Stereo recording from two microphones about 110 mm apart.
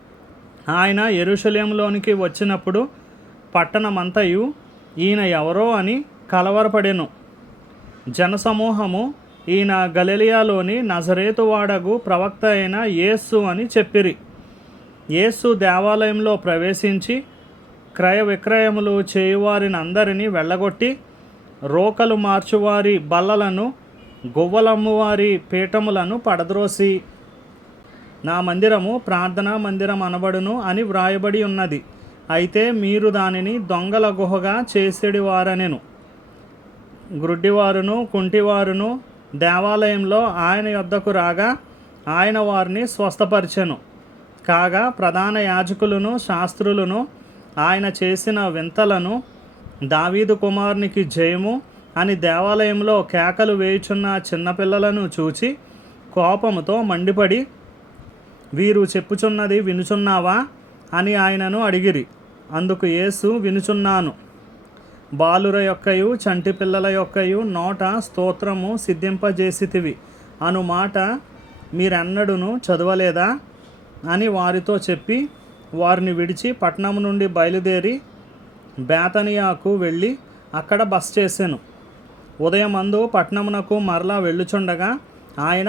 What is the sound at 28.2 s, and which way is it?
A man's voice, 20° right (ahead or behind).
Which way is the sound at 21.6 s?
15° right (ahead or behind).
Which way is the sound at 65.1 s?
25° right (ahead or behind).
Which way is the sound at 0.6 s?
15° right (ahead or behind).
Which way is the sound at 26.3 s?
25° right (ahead or behind).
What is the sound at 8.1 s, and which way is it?
Speech, 15° right (ahead or behind).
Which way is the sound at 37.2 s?
25° right (ahead or behind).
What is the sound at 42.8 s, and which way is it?
Speech, 20° right (ahead or behind).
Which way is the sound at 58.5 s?
25° right (ahead or behind).